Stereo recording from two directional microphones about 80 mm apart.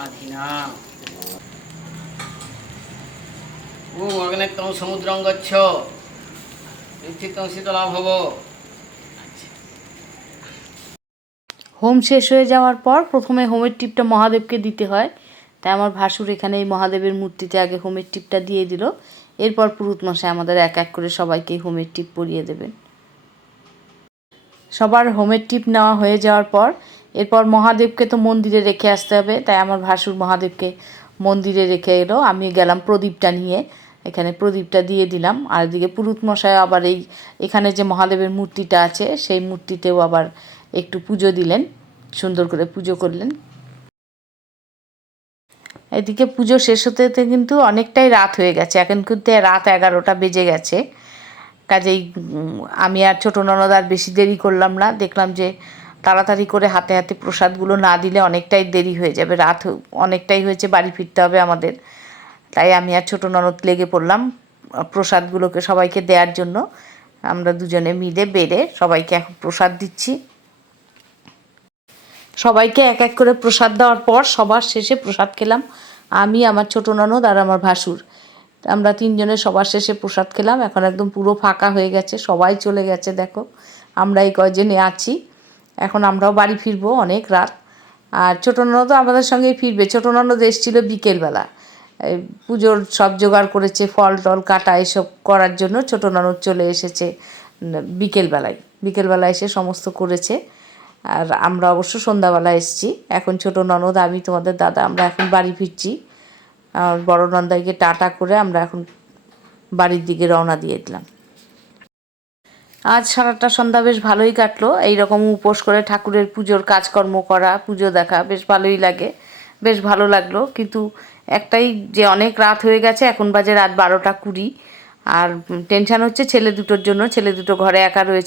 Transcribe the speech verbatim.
ओम अग्नेत्तं समुद्रं गच्छ निश्चितं शीतला भव। হোম শেষ হয়ে যাওয়ার পর প্রথমে হোমের টিপটা মহাদেবকে দিতে হয়। তাই আমার ভাসুর এখানে এই মহাদেবের মূর্তিতে আগে হোমের টিপটা দিয়ে দিল। এরপর পুরোহিত মশাই আমাদের এক এক করে সবাইকে হোমের টিপ পরিয়ে দেবেন। সবার হোমের টিপ নেওয়া হয়ে যাওয়ার পর এরপর মহাদেবকে তো মন্দিরে রেখে আসতে হবে। তাই আমার ভাসুর মহাদেবকে মন্দিরে রেখে এলো। আমি গেলাম প্রদীপটা নিয়ে, এখানে প্রদীপটা দিয়ে দিলাম। আর এদিকে পুরোহিত মশাই আবার এই এখানে যে মহাদেবের মূর্তিটা আছে সেই মূর্তিতেও আবার একটু পুজো দিলেন, সুন্দর করে পুজো করলেন। এদিকে পুজো শেষ হতে হতে কিন্তু অনেকটাই রাত হয়ে গেছে, এখন কিন্তু রাত এগারোটা বেজে গেছে। কাজেই আমি আর ছোটো ননদ আর বেশি দেরি করলাম না। দেখলাম যে তাড়াতাড়ি করে হাতে হাতে প্রসাদগুলো না দিলে অনেকটাই দেরি হয়ে যাবে, রাত অনেকটাই হয়েছে, বাড়ি ফিরতে হবে আমাদের। তাই আমি আর ছোটো ননদ লেগে পড়লাম প্রসাদগুলোকে সবাইকে দেওয়ার জন্য। আমরা দুজনে মিলে বেড়ে সবাইকে এখন প্রসাদ দিচ্ছি। সবাইকে এক এক করে প্রসাদ দেওয়ার পর সবার শেষে প্রসাদ খেলাম আমি, আমার ছোটো ননদ আর আমার ভাসুর। আমরা তিনজনে সবার শেষে প্রসাদ খেলাম। এখন একদম পুরো ফাঁকা হয়ে গেছে, সবাই চলে গেছে। দেখো আমরা এই কয়জনে আছি, এখন আমরাও বাড়ি ফিরবো, অনেক রাত। আর ছোটো ননদও আমাদের সঙ্গেই ফিরবে। ছোটো ননদ এসেছিলো বিকেলবেলা, এই পুজোর সব জোগাড় করেছে, ফল টল কাটা এসব করার জন্য ছোটো ননদ চলে এসেছে বিকেলবেলায়। বিকেলবেলায় এসে সমস্ত করেছে। আর আমরা অবশ্য সন্ধ্যাবেলা এসেছি। এখন ছোটো ননদ, আমি, তোমাদের দাদা, আমরা এখন বাড়ি ফিরছি। আর বড় নন্দাইকে টাটা করে আমরা এখন বাড়ির দিকে রওনা দিয়ে দিলাম। আজ সারাটা সন্ধ্যা বেশ ভালোই কাটলো। এইরকম উপোস করে ঠাকুরের পুজোর কাজকর্ম করা, পুজো দেখা বেশ ভালোই লাগে, বেশ ভালো লাগলো। কিন্তু একটাই যে অনেক রাত হয়ে গেছে, এখন বাজে রাত বারোটা কুড়ি। আর টেনশান হচ্ছে ছেলে দুটোর জন্য। ছেলে দুটো ঘরে একা রয়েছে।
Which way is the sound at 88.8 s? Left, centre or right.
Right.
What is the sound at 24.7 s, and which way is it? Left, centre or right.
A woman's voice, right.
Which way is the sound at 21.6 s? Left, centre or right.
Right.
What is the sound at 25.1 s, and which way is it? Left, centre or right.
A woman's voice, right.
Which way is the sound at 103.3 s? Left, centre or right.
Right.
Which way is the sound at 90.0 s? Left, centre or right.
Right.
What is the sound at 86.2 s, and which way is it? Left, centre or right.
Speech, right.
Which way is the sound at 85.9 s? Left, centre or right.
Right.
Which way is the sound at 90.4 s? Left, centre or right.
Right.